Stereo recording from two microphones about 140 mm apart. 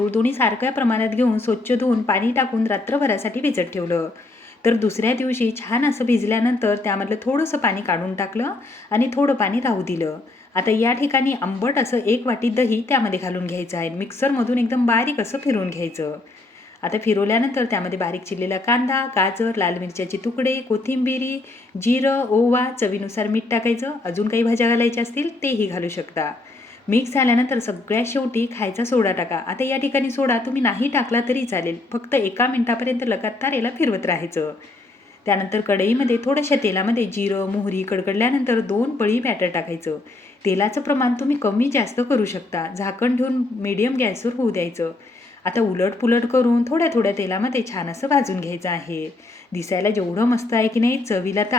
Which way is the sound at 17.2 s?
20° left (ahead or behind).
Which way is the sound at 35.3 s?
20° left (ahead or behind).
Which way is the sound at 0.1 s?
15° left (ahead or behind).